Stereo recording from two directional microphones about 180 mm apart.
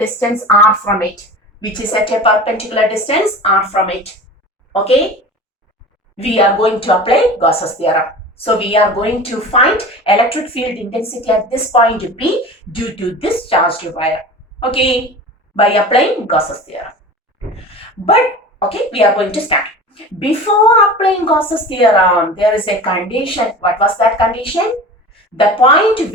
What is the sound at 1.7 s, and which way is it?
A woman's voice, 30° left (ahead or behind).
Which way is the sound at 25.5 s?
30° left (ahead or behind).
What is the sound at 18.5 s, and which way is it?
A woman's voice, 30° left (ahead or behind).